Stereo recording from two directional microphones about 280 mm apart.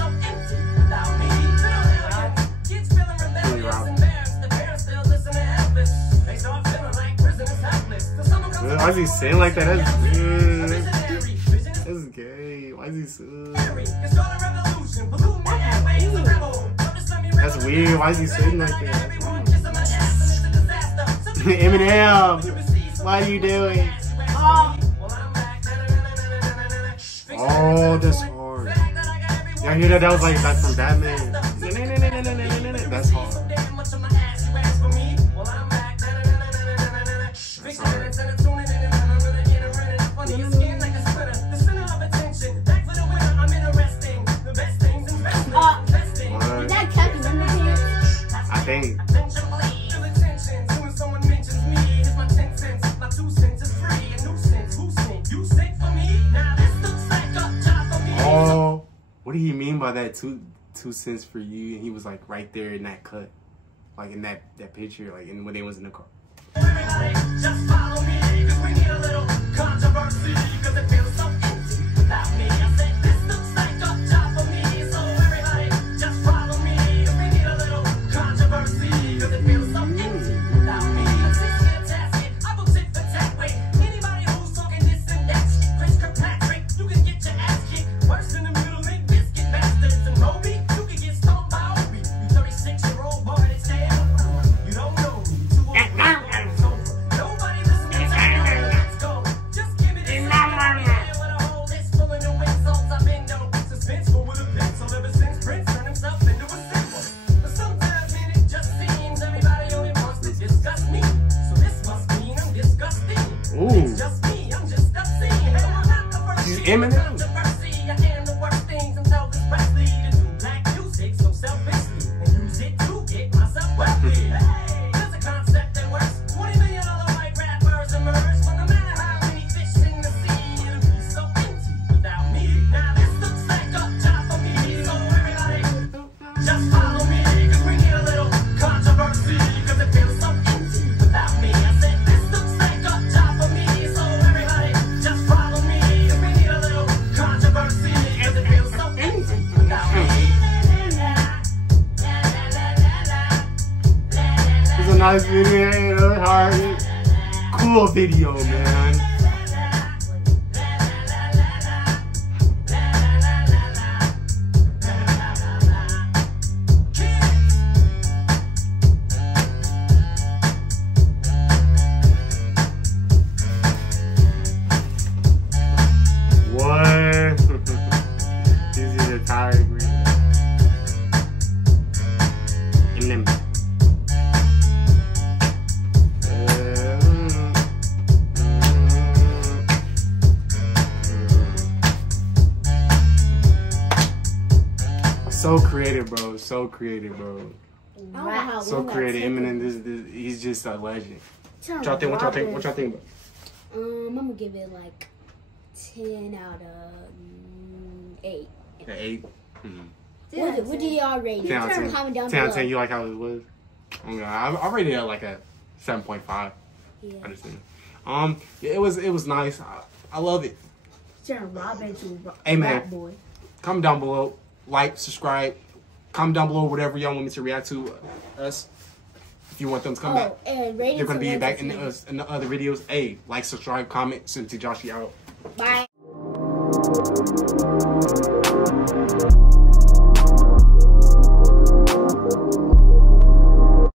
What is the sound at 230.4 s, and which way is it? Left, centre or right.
A woman's voice, centre.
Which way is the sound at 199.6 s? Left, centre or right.
Centre.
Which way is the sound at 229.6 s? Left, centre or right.
Centre.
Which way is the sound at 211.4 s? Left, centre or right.
Centre.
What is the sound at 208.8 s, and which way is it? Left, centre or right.
Speech, centre.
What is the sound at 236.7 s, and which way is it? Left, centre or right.
Music, centre.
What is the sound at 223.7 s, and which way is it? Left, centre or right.
A man's voice, centre.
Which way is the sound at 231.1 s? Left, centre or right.
Centre.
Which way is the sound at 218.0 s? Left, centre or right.
Centre.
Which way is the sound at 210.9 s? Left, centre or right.
Centre.